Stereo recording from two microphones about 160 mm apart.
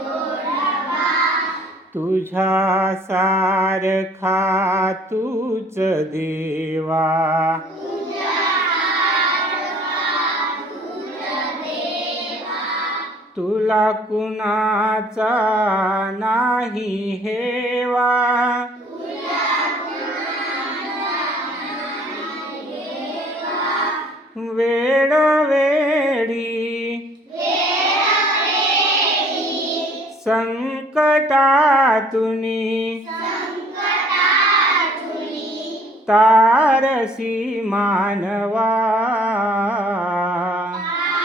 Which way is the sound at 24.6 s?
5° right (ahead or behind).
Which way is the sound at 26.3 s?
45° right (ahead or behind).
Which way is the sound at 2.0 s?
15° right (ahead or behind).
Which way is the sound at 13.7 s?
5° right (ahead or behind).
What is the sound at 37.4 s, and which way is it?
Music, 5° right (ahead or behind).